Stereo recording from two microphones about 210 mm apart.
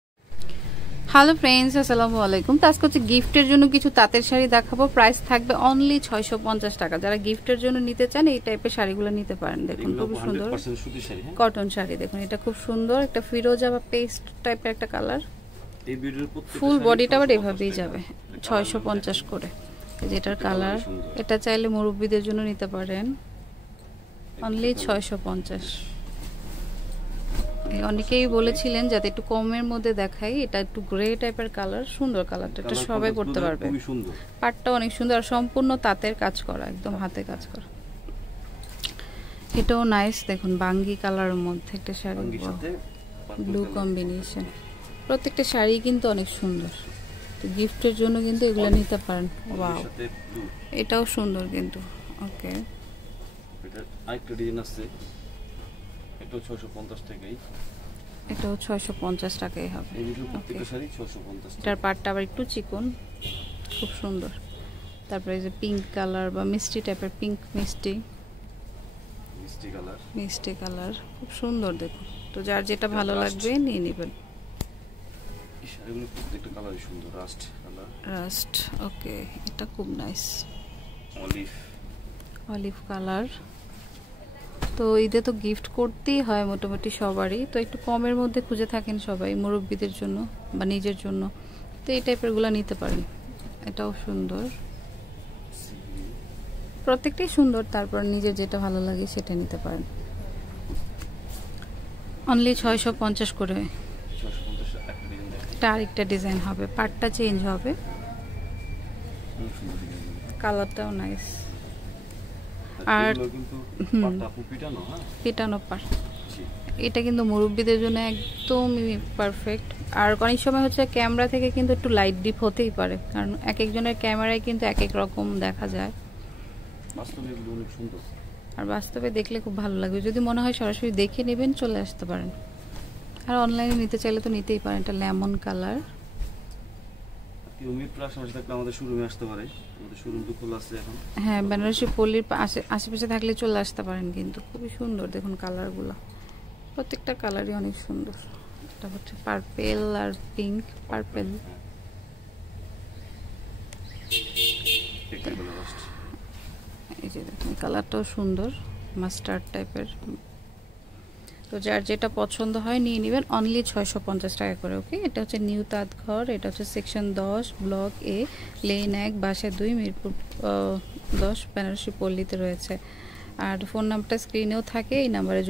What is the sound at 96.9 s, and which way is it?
Speech, 10° left (ahead or behind).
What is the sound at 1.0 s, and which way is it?
A woman's voice, centre (ahead or behind).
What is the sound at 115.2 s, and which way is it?
Speech, centre (ahead or behind).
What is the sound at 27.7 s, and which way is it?
A woman's voice, 5° right (ahead or behind).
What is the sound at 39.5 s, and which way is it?
A woman's voice, 5° right (ahead or behind).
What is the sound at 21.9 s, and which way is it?
A woman's voice, centre (ahead or behind).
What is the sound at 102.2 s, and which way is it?
Speech, 5° left (ahead or behind).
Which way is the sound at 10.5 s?
Centre (ahead or behind).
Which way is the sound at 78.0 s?
15° left (ahead or behind).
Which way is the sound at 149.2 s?
Centre (ahead or behind).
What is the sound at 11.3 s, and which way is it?
A woman's voice, 10° left (ahead or behind).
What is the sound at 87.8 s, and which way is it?
Speech, 5° left (ahead or behind).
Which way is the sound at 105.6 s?
5° right (ahead or behind).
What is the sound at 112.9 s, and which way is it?
Speech, centre (ahead or behind).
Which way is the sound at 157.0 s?
10° right (ahead or behind).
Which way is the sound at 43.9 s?
20° left (ahead or behind).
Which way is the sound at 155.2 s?
5° right (ahead or behind).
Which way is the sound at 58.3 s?
10° right (ahead or behind).